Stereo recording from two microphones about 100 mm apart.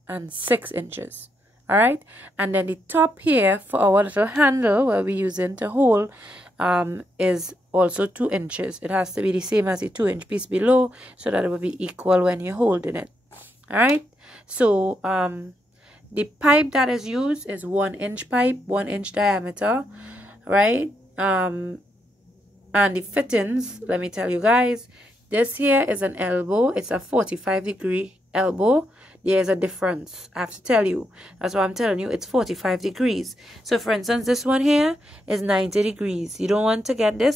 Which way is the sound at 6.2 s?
10° right (ahead or behind).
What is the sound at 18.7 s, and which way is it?
A woman's voice, 10° right (ahead or behind).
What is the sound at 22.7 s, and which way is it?
A woman's voice, 10° right (ahead or behind).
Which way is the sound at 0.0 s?
20° right (ahead or behind).